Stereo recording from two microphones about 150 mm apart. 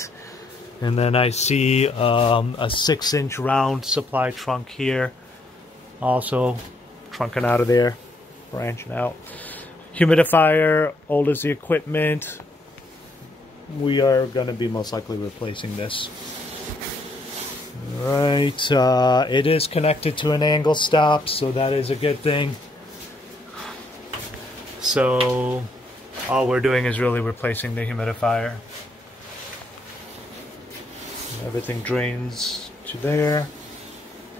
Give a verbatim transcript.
And then I see um, a six inch round supply trunk here, also trunking out of there, branching out. Humidifier, old as the equipment. We are going to be most likely replacing this. Alright, uh, it is connected to an angle stop, so that is a good thing. So all we're doing is really replacing the humidifier. Everything drains to there.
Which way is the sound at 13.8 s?
25° left (ahead or behind).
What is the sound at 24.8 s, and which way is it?
Speech, 10° right (ahead or behind).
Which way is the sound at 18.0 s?
30° left (ahead or behind).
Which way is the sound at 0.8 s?
40° left (ahead or behind).